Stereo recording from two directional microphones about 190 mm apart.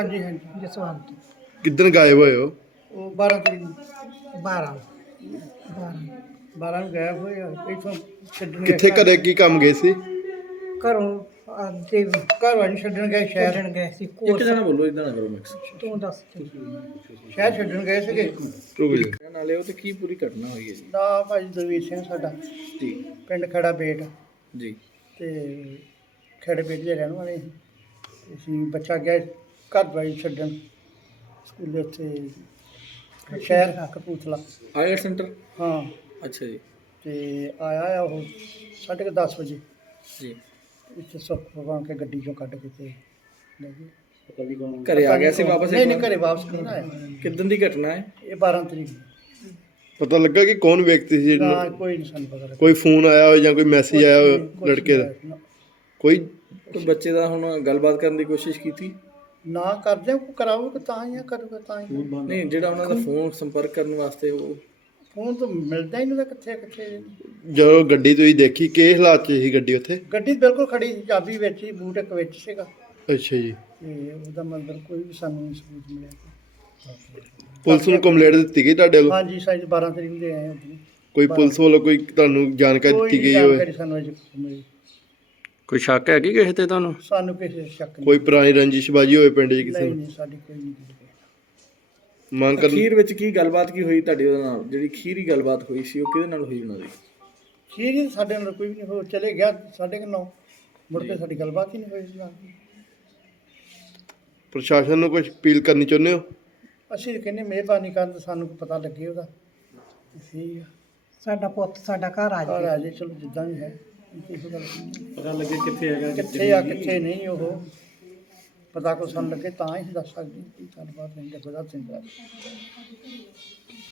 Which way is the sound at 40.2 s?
65° right (ahead or behind).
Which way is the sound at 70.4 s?
25° right (ahead or behind).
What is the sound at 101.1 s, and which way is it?
A man's voice, 45° right (ahead or behind).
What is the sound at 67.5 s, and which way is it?
A man's voice, 45° right (ahead or behind).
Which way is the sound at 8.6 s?
50° right (ahead or behind).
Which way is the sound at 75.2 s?
10° right (ahead or behind).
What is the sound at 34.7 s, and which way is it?
Speech, 65° right (ahead or behind).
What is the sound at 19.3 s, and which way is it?
Speech, 60° right (ahead or behind).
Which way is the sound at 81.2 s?
45° right (ahead or behind).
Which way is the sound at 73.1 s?
50° right (ahead or behind).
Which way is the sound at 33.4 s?
15° right (ahead or behind).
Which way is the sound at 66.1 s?
5° right (ahead or behind).